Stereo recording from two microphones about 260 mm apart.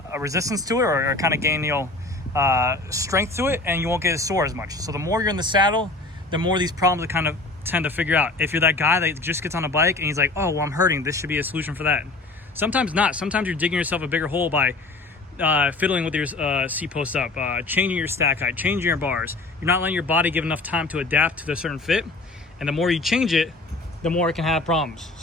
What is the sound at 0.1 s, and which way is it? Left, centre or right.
Speech, centre.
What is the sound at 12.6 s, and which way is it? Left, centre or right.
Speech, centre.